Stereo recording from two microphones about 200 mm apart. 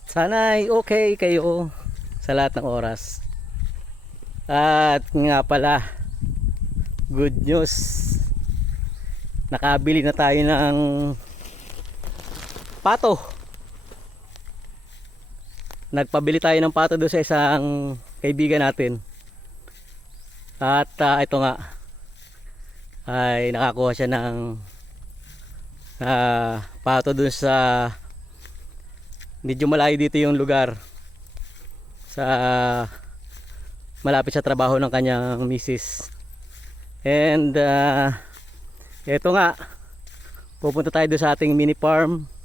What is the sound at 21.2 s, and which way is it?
Speech, 5° right (ahead or behind).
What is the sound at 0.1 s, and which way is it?
Speech, 5° right (ahead or behind).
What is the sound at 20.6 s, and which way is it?
Speech, 10° right (ahead or behind).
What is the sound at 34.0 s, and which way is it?
Speech, 5° right (ahead or behind).